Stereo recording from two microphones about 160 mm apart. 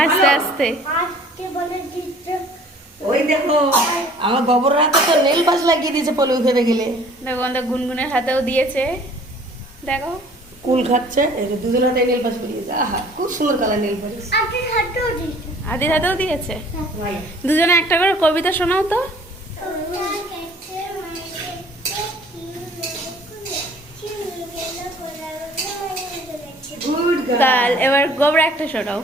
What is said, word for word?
আস্তে আস্তে ওই দেখো আমার গোবরের হাতে তো নেল পাশ লাগিয়ে দিয়েছে পলি উঠে গেলে। দেখো আমাদের গুনগুনের হাতেও দিয়েছে, দেখো কুল খাচ্ছে, এই যে দুজন হাতে নেল পাশ পরিয়েছে। আহা খুব সুন্দর কালার নেল পাশ। আদির হাতেও দিয়েছে, আদির হাতেও দিয়েছে। দুজনে একটা করে কবিতা শোনাও তো। Good girl. এবার গোবরা একটা শোনাও।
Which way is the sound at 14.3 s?
90° left.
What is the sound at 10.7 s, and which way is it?
A woman's voice, 40° right (ahead or behind).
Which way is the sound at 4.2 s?
35° right (ahead or behind).